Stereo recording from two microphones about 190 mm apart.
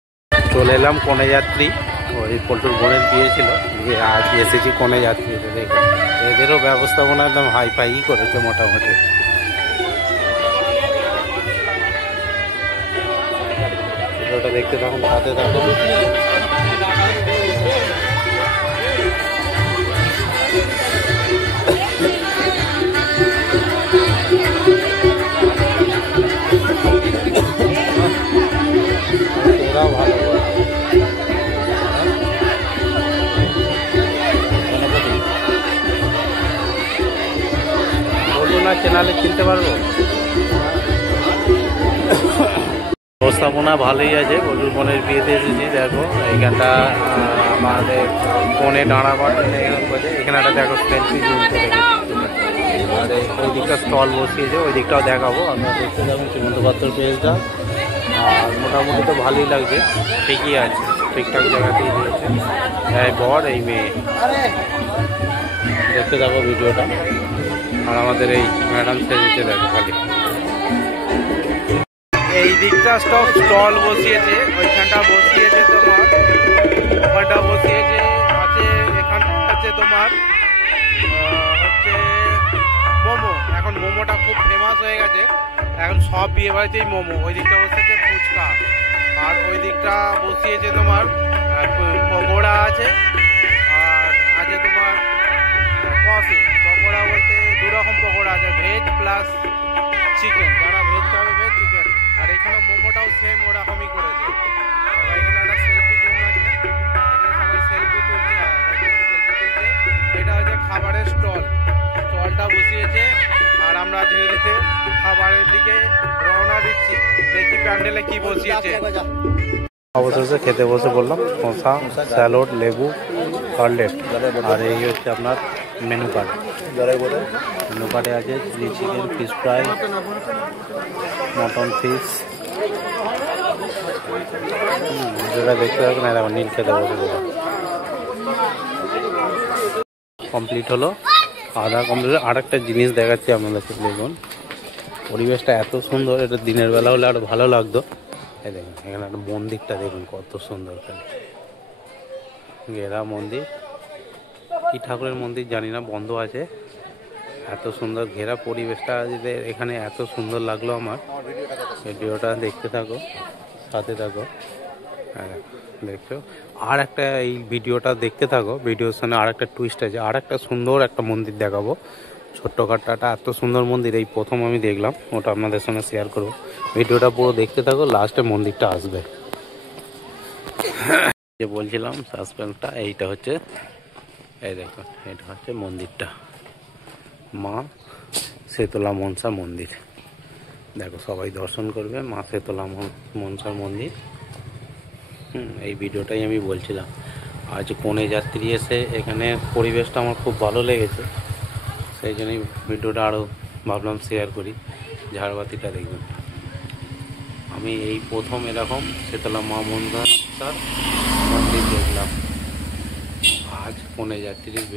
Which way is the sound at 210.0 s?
55° left (ahead or behind).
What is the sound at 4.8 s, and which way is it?
Speech, 20° left (ahead or behind).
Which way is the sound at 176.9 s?
15° left (ahead or behind).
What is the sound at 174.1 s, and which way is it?
Speech, centre (ahead or behind).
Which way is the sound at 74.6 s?
60° left (ahead or behind).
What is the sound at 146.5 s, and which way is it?
Speech, 55° left (ahead or behind).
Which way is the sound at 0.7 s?
15° left (ahead or behind).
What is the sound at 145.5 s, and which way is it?
Speech, 15° left (ahead or behind).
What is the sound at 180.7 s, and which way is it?
Speech, 5° left (ahead or behind).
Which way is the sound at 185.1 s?
5° left (ahead or behind).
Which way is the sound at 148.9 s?
15° left (ahead or behind).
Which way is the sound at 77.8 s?
50° left (ahead or behind).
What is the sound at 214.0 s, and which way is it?
Speech, centre (ahead or behind).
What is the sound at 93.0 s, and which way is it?
Music, 40° right (ahead or behind).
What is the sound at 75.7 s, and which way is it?
Tabla, 65° left (ahead or behind).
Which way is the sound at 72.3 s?
15° left (ahead or behind).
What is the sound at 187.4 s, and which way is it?
Speech, 10° left (ahead or behind).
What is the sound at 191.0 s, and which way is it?
Speech, 15° left (ahead or behind).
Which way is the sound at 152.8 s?
Centre (ahead or behind).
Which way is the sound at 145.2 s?
25° left (ahead or behind).